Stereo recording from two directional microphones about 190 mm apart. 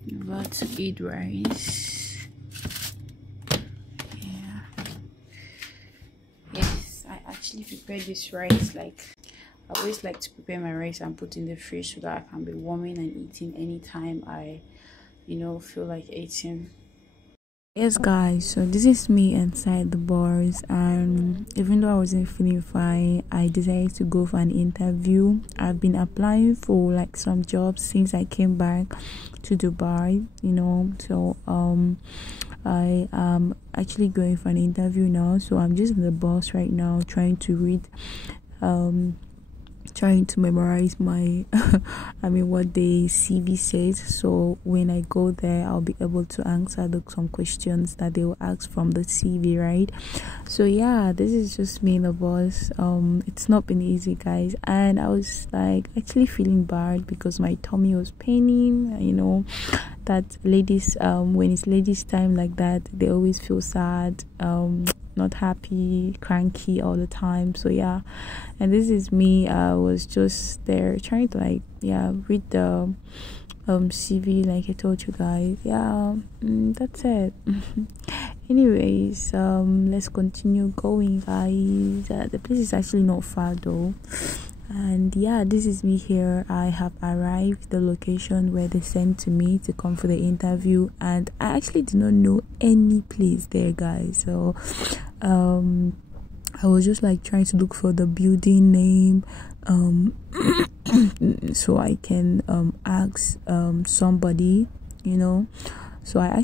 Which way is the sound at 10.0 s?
Centre (ahead or behind).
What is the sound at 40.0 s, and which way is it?
A woman's voice, 15° left (ahead or behind).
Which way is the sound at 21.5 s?
15° left (ahead or behind).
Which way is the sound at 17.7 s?
20° left (ahead or behind).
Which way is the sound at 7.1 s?
10° right (ahead or behind).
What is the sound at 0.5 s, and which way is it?
Speech, 10° right (ahead or behind).